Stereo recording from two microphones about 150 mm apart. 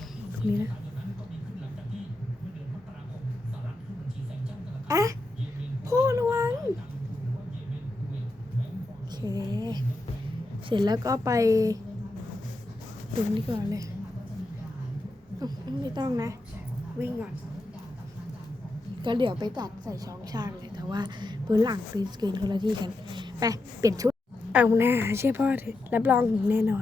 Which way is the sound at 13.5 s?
25° right (ahead or behind).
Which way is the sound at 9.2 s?
25° right (ahead or behind).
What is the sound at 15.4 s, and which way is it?
A woman's voice, 25° right (ahead or behind).